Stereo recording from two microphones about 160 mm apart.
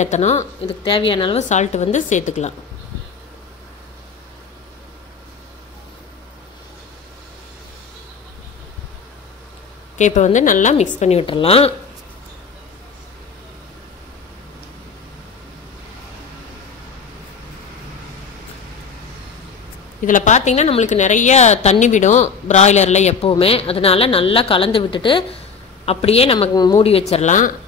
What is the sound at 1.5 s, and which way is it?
A woman's voice, 45° left (ahead or behind).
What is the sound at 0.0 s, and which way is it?
A woman's voice, 45° left (ahead or behind).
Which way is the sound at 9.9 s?
50° left (ahead or behind).